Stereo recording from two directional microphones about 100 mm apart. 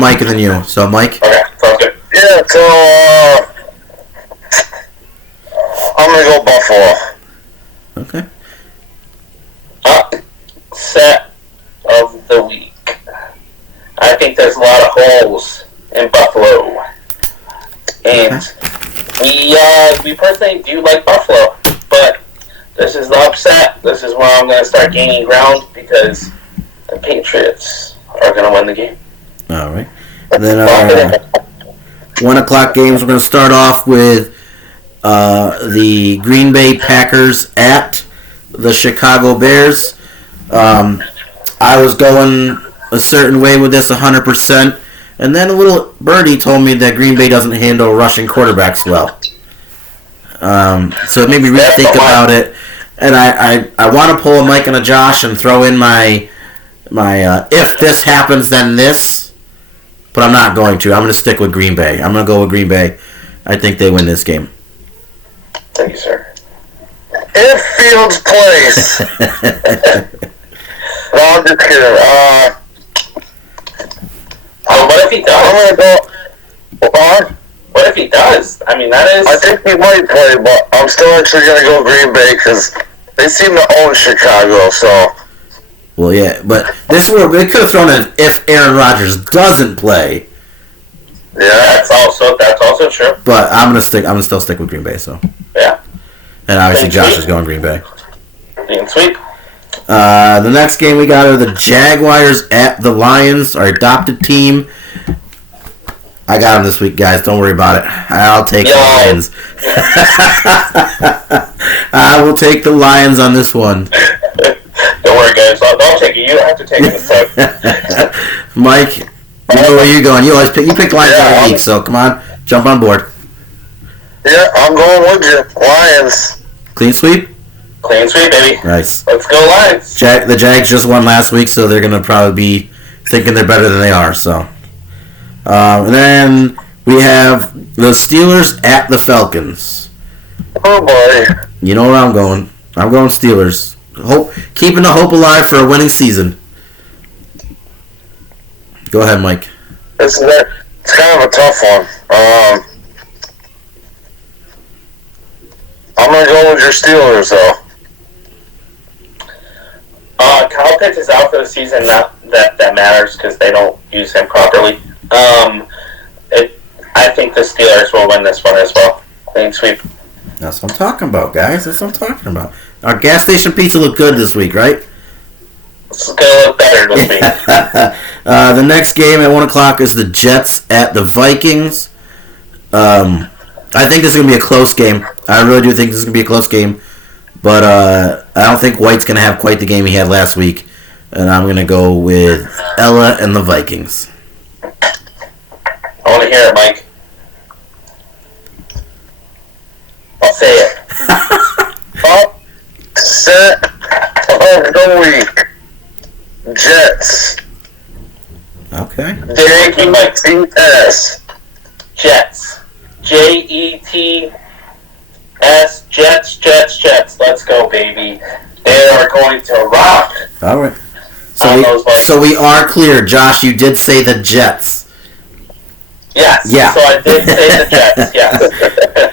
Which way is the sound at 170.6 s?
25° right (ahead or behind).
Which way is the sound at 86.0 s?
25° right (ahead or behind).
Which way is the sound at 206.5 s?
25° right (ahead or behind).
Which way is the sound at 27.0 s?
25° right (ahead or behind).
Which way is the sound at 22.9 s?
25° right (ahead or behind).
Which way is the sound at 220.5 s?
25° right (ahead or behind).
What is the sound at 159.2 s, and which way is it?
Tick, 25° right (ahead or behind).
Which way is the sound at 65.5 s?
25° right (ahead or behind).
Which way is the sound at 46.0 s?
25° right (ahead or behind).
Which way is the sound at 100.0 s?
15° right (ahead or behind).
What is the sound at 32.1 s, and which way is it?
Speech, 25° right (ahead or behind).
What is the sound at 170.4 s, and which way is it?
Speech, 10° right (ahead or behind).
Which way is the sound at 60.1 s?
20° right (ahead or behind).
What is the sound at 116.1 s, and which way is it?
Speech, 25° right (ahead or behind).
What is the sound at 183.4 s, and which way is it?
Speech, 25° right (ahead or behind).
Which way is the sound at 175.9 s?
25° right (ahead or behind).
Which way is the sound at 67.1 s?
20° right (ahead or behind).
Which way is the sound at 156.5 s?
20° right (ahead or behind).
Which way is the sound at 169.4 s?
25° right (ahead or behind).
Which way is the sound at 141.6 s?
20° right (ahead or behind).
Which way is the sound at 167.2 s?
20° right (ahead or behind).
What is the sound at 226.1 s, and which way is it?
Speech, 20° right (ahead or behind).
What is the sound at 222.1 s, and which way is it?
Speech, 20° right (ahead or behind).